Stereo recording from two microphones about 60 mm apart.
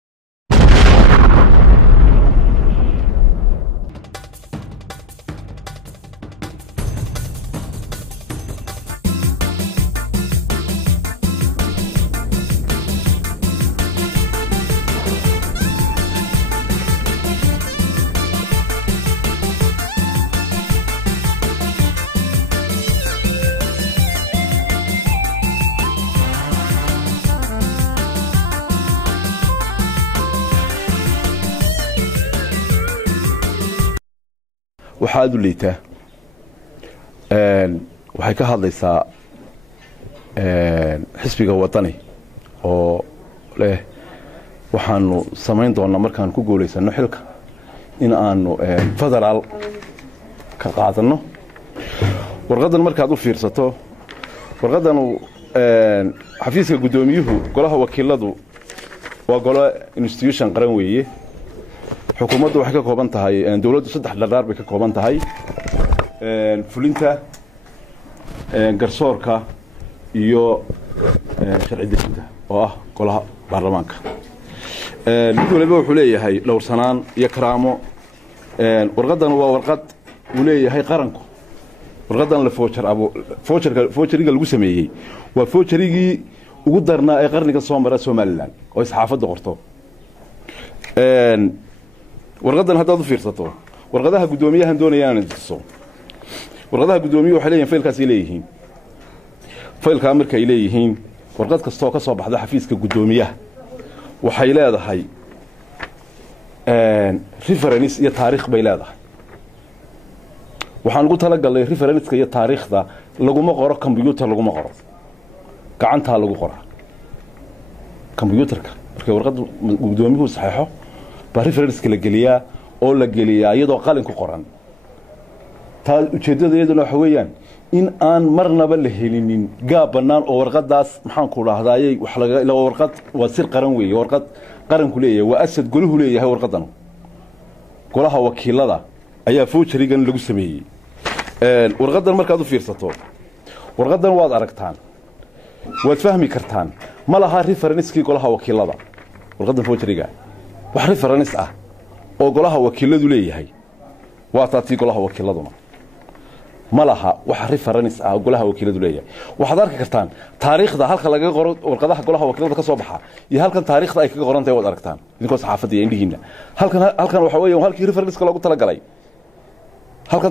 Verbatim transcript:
waxaad u liitaa een waxay ka hadlaysaa een xisbiga wadani oo leh waxaanu sameyn doonaa markaan ku guuleysano xilka in aanu federaal ka qaadano warqadan markaad u fiirsato warqadan een xafiiska gudoomiyuhu golaha wakiiladu waa golo institution qaran weeye xukuumaddu waxay ka kooban tahay dawladdu saddex dhaqaar bay ka kooban tahay een fulinta een garsoorka iyo sharci dejinta oo ah golaha baarlamaanka een dawladdu wuxuu leeyahay dhowrsanaan iyo karaamo een warqadan waa warqad uu leeyahay qaranku warqadan la foojar abo foojarka foojariga lagu sameeyay waa foojarigii ugu darnaa ee qarniga Soomaaliya Soomaaliland oo saxaafadda qorto een warqadan hadda u fiirsato warqadaha gudoomiyaha doonayaan intiso warqadaha gudoomiyuhu waxay leeyihiin faylkaas ay leeyihiin faylka marka ay leeyihiin warqad kasta oo ka soo baxda xafiiska gudoomiyaha waxay leedahay een reference iyo taariikh bay leedahay waxaan ugu tala galay reference iyo taariikhda lagu ma qoro computer lagu ma qoro gacanta lagu qoro computerka marka warqad gudoomiyuhu saxeexo ba reference kala geliya oo la geliya iyadoo qalin ku qoran taa ujeedadeeduna waxa weeyaan in aan marnaba la helinin gaab banaan oo warqadaas maxaan ku raahdaayay wax laga ila warqad waa sir qaran weeye warqad qaran ku leeyahay waa asad goluhu leeyahay warqadan golaha wakiilada ayaa foojarigan lagu sameeyay een warqadan markaad u fiirsato warqadan waad aragtaan waad fahmi kartaan ma laha reference-kii golaha wakiilada warqadan foojariga wax reference ah oo golaha wakiiladu leeyahay waa taati golaha wakiiladuna ma laha wax reference ah oo golaha wakiiladu leeyahay waxaad arki kartaan taariikhda halka laga qoro warqadaha golaha wakiilada ka soo baxa iyo halkan taariikhda ay ka qoran tahay waad aragtaan idinkoo saxaafadda indhihiina halkan halkan waxa weeye halkii reference-ka lagu tala galay halkan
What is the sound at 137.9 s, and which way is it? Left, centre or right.
A man's voice, centre.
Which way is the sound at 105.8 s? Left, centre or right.
Centre.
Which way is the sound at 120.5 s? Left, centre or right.
Centre.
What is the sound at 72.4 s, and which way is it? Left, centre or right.
Speech, centre.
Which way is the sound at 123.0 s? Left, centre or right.
Left.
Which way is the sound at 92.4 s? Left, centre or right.
Centre.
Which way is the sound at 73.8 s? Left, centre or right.
Centre.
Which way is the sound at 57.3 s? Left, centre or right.
Centre.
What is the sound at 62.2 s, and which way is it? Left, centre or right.
Speech, centre.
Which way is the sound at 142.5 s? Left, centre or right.
Centre.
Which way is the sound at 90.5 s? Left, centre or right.
Centre.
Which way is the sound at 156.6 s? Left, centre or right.
Centre.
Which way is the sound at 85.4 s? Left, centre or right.
Centre.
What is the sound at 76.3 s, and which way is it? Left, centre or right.
A man's voice, centre.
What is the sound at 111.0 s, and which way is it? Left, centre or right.
Speech, centre.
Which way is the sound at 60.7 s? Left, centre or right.
Left.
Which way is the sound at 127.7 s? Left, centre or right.
Centre.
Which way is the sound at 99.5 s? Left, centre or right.
Centre.